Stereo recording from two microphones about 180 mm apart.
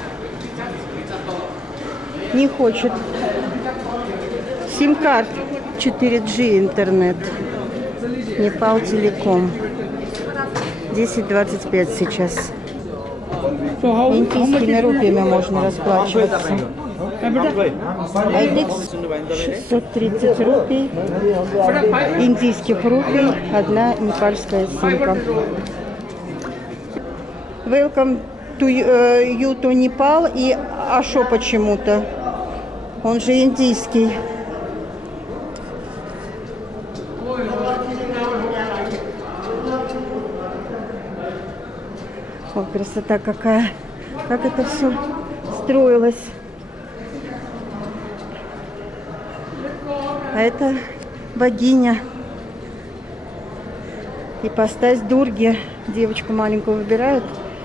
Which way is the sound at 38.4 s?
5° right (ahead or behind).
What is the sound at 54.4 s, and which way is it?
Speech, 5° right (ahead or behind).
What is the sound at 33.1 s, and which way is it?
A woman's voice, 5° right (ahead or behind).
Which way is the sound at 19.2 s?
5° right (ahead or behind).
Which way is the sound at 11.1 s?
15° right (ahead or behind).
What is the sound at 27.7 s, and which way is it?
Speech, 5° right (ahead or behind).